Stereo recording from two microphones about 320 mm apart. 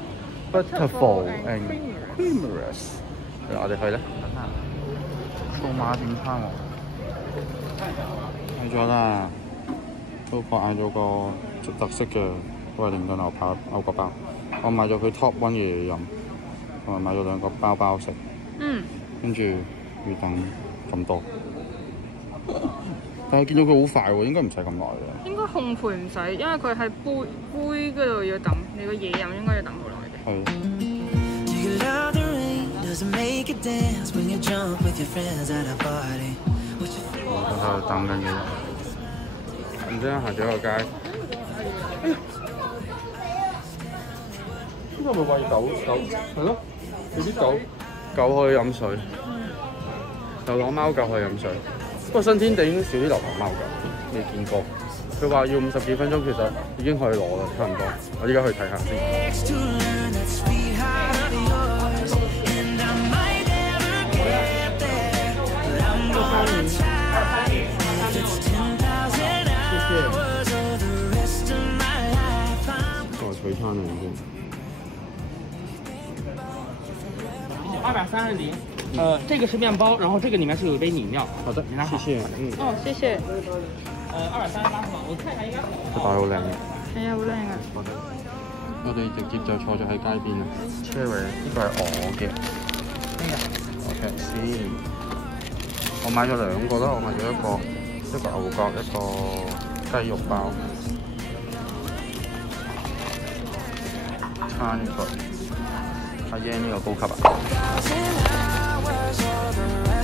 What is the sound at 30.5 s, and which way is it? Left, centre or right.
Music, centre.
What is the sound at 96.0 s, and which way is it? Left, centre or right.
Speech, centre.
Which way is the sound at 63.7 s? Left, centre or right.
Centre.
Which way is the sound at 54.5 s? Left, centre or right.
Centre.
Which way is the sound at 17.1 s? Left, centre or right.
Centre.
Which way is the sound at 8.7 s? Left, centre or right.
Centre.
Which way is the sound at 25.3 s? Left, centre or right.
Centre.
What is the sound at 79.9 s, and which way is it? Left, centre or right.
Speech, right.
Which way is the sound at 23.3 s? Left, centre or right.
Left.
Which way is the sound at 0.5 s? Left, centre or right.
Centre.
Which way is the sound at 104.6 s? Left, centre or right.
Centre.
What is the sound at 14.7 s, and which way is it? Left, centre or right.
Speech, centre.